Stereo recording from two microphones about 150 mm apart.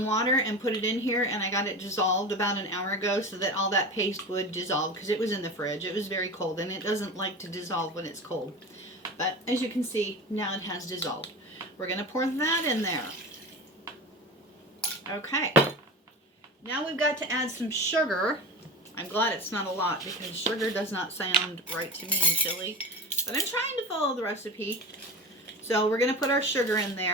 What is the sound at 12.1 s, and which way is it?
Speech, 20° left (ahead or behind).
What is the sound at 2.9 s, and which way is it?
Speech, 20° left (ahead or behind).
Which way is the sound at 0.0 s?
20° left (ahead or behind).